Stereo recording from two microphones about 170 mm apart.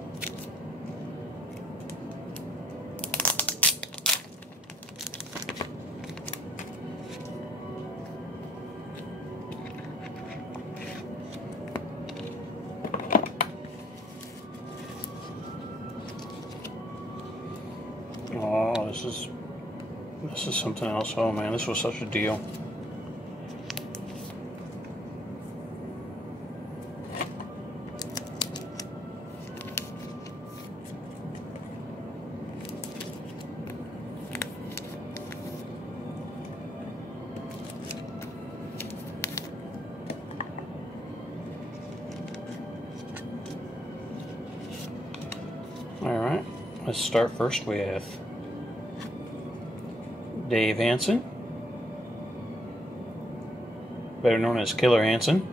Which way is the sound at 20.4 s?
5° left (ahead or behind).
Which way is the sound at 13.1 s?
55° left (ahead or behind).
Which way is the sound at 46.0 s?
5° left (ahead or behind).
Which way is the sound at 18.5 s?
Centre (ahead or behind).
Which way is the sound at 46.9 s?
Centre (ahead or behind).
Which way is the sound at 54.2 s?
Centre (ahead or behind).